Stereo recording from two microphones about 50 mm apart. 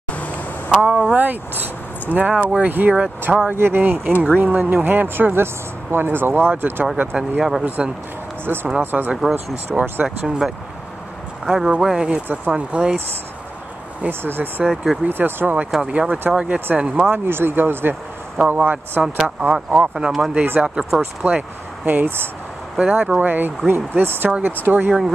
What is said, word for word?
Alright, now we're here at Target in, in Greenland, New Hampshire. This one is a larger Target than the others, and this one also has a grocery store section, but either way, it's a fun place. It's, as I said, good retail store like all the other Targets, and Mom usually goes there a lot, sometime, often on Mondays after first play. But either way, Green, this Target store here in Greenland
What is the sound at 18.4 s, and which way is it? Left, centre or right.
Speech, right.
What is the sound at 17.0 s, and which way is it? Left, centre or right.
Speech, right.